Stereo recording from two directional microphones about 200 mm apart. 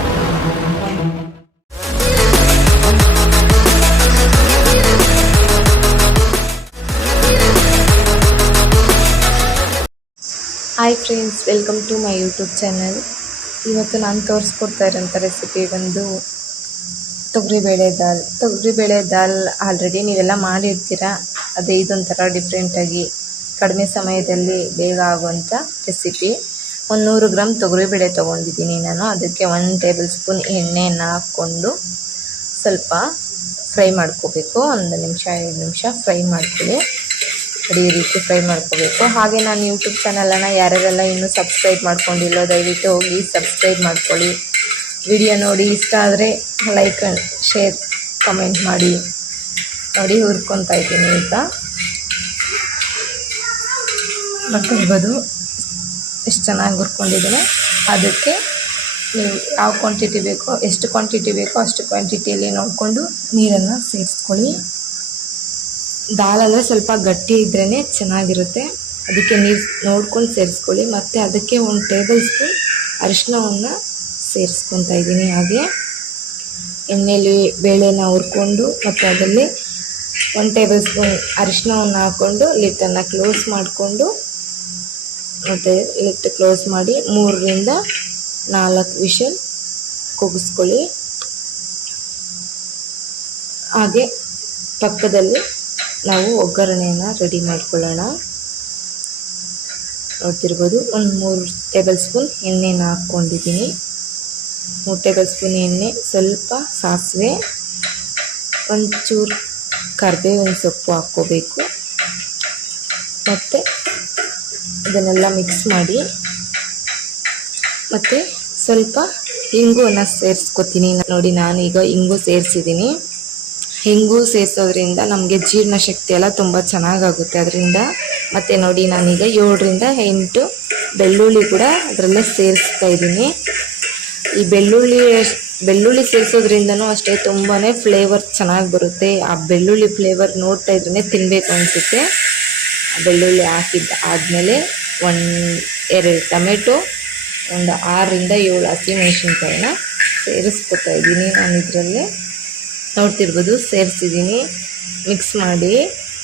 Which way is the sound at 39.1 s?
Centre (ahead or behind).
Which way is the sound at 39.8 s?
10° right (ahead or behind).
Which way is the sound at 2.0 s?
Centre (ahead or behind).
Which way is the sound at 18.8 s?
15° right (ahead or behind).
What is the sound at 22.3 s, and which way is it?
Cricket, 15° right (ahead or behind).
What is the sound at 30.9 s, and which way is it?
Cricket, 10° right (ahead or behind).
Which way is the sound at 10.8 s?
Centre (ahead or behind).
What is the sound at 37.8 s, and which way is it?
Cricket, 15° right (ahead or behind).